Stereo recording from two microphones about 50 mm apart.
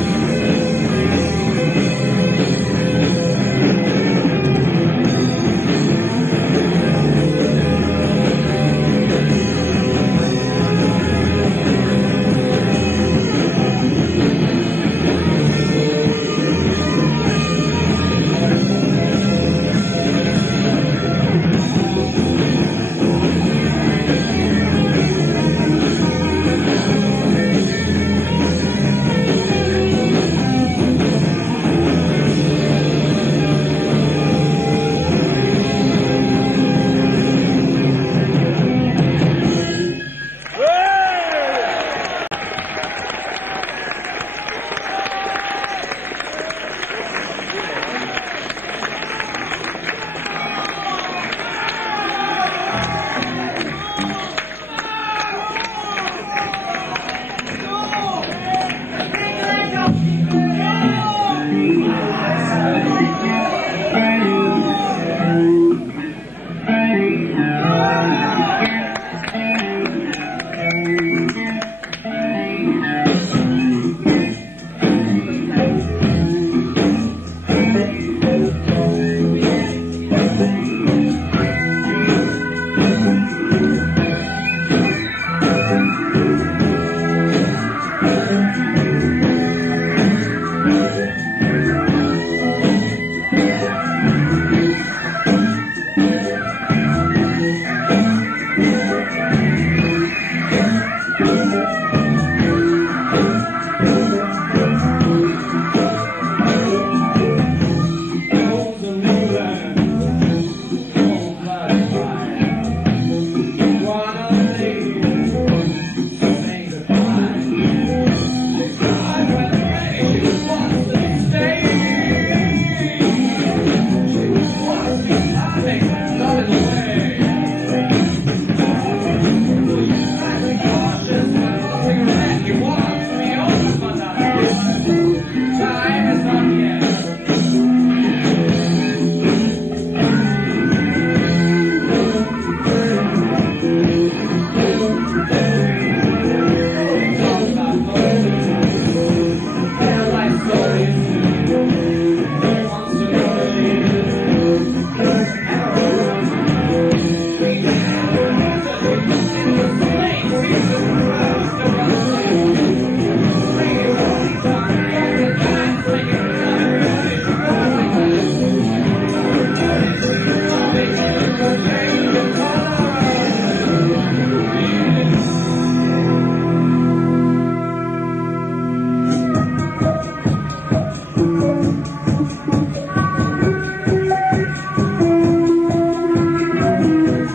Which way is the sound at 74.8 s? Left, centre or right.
Right.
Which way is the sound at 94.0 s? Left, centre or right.
Right.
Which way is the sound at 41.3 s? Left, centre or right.
Right.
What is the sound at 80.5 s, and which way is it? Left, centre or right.
Music, right.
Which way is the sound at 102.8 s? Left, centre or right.
Right.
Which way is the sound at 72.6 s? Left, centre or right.
Right.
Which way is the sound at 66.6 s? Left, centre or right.
Right.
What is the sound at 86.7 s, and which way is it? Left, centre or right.
Music, right.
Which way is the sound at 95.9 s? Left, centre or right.
Right.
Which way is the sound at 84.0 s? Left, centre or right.
Right.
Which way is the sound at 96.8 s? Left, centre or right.
Right.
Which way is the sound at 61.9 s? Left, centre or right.
Right.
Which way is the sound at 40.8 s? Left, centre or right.
Right.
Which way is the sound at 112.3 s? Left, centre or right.
Right.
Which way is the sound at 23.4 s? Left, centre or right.
Right.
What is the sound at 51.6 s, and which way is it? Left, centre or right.
Music, right.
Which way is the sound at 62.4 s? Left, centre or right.
Right.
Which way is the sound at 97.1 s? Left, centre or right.
Right.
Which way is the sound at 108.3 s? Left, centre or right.
Right.